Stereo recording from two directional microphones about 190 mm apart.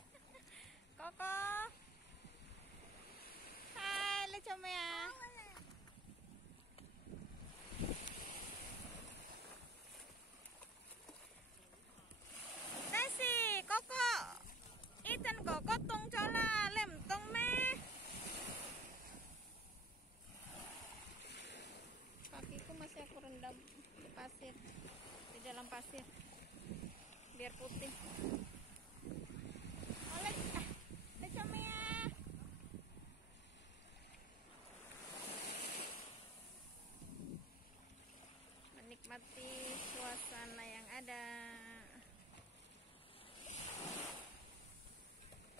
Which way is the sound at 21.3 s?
65° left (ahead or behind).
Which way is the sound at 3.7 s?
Centre (ahead or behind).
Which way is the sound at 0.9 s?
10° left (ahead or behind).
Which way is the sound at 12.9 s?
10° left (ahead or behind).